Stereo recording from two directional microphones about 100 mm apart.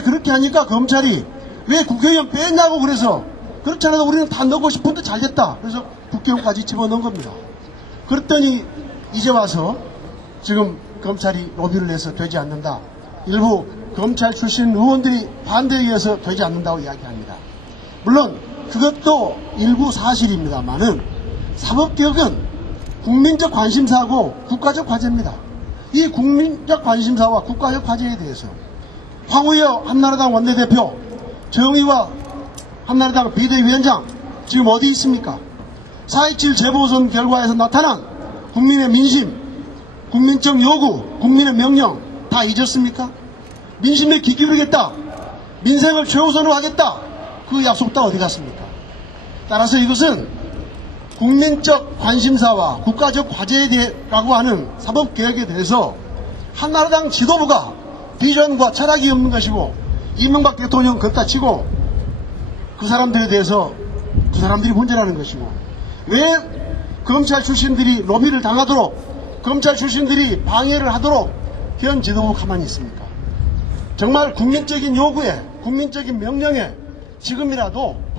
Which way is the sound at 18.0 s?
40° right (ahead or behind).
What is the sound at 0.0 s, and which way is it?
A man's voice, 45° right (ahead or behind).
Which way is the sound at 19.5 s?
40° right (ahead or behind).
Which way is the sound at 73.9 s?
40° right (ahead or behind).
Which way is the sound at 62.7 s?
45° right (ahead or behind).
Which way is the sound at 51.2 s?
45° right (ahead or behind).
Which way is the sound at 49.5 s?
45° right (ahead or behind).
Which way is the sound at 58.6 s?
40° right (ahead or behind).